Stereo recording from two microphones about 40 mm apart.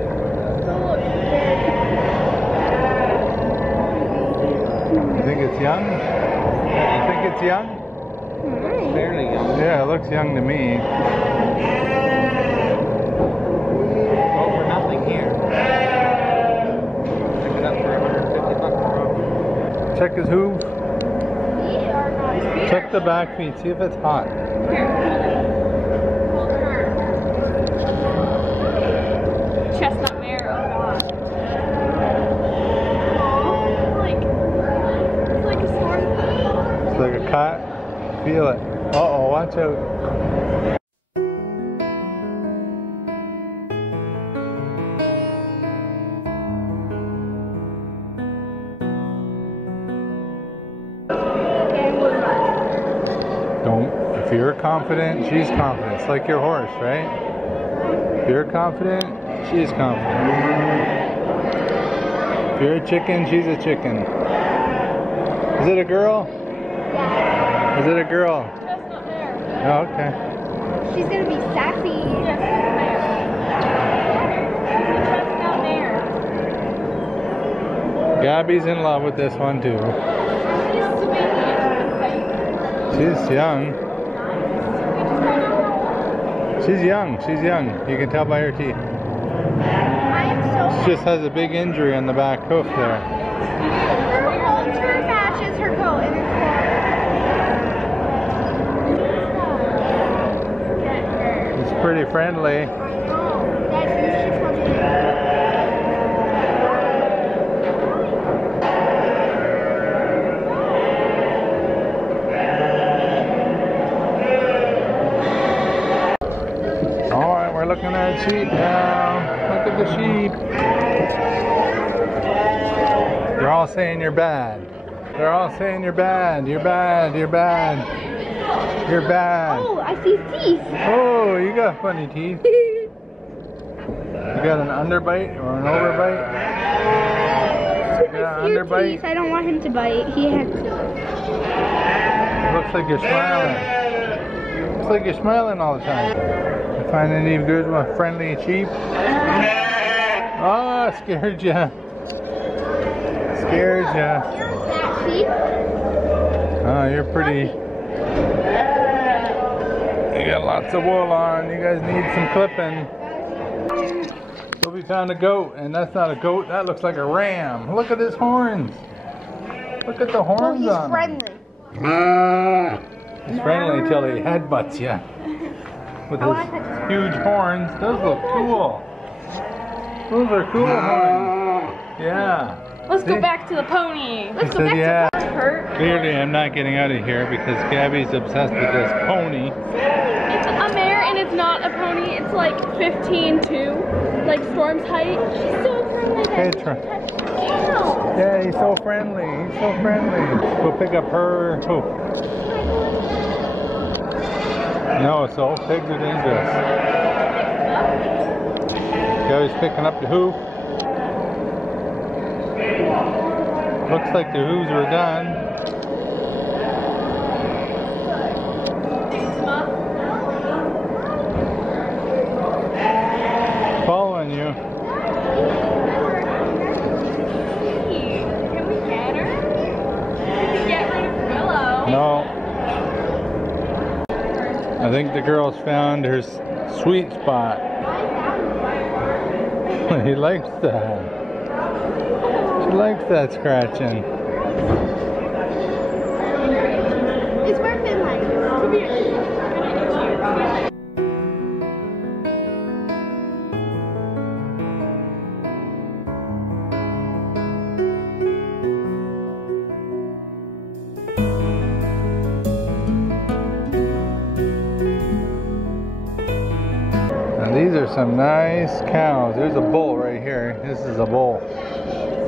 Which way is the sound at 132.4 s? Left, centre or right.
Right.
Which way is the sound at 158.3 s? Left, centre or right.
Centre.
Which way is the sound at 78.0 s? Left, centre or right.
Centre.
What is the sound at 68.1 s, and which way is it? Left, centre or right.
Speech, centre.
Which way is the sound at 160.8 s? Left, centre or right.
Centre.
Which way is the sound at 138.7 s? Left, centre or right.
Right.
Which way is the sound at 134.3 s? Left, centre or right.
Centre.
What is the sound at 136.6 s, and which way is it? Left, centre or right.
Livestock, centre.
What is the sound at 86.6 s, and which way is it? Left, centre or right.
Speech, centre.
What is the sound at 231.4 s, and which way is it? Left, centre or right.
Chatter, centre.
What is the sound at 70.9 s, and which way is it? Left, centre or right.
Speech, right.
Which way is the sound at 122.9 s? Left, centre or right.
Centre.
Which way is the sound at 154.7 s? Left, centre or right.
Centre.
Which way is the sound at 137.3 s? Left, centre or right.
Right.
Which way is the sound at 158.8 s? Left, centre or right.
Centre.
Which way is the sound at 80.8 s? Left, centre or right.
Centre.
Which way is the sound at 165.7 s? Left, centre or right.
Centre.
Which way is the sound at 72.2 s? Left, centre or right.
Centre.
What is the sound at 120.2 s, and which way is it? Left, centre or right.
Sheep, centre.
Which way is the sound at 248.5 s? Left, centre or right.
Centre.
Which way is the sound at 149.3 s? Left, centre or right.
Centre.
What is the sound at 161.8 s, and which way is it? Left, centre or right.
Speech, centre.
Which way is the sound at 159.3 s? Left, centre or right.
Centre.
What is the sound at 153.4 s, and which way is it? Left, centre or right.
Speech, centre.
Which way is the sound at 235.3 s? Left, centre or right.
Centre.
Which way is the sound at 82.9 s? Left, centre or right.
Centre.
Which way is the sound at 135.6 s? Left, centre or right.
Centre.